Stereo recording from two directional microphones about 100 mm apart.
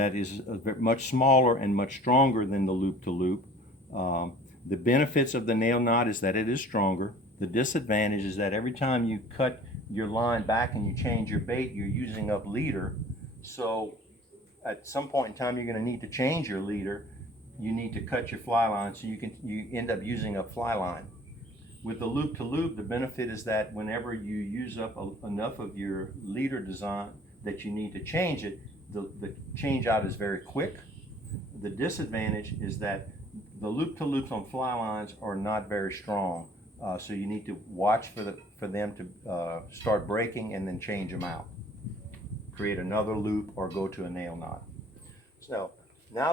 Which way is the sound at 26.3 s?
20° left (ahead or behind).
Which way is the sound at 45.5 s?
30° left (ahead or behind).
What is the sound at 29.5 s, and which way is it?
Speech, 25° left (ahead or behind).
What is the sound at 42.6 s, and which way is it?
Speech, 25° left (ahead or behind).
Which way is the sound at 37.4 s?
25° left (ahead or behind).